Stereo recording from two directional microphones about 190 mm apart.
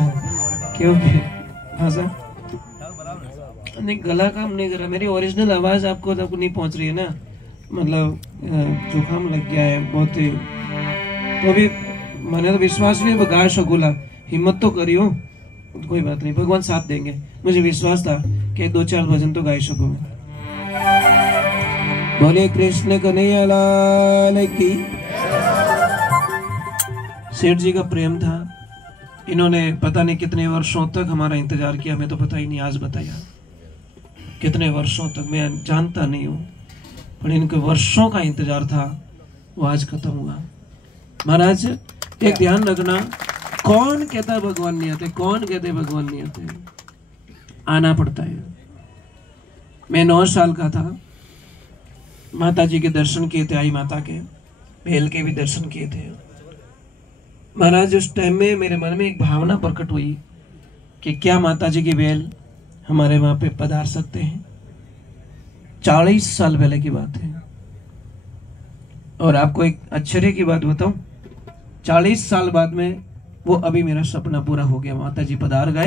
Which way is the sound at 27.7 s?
10° right (ahead or behind).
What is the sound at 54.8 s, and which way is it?
A man's voice, 40° right (ahead or behind).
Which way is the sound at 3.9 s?
15° left (ahead or behind).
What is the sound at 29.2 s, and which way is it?
Speech, 20° right (ahead or behind).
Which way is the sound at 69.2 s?
10° left (ahead or behind).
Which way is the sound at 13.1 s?
10° left (ahead or behind).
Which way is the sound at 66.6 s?
15° left (ahead or behind).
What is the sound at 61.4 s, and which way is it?
A man's voice, 15° left (ahead or behind).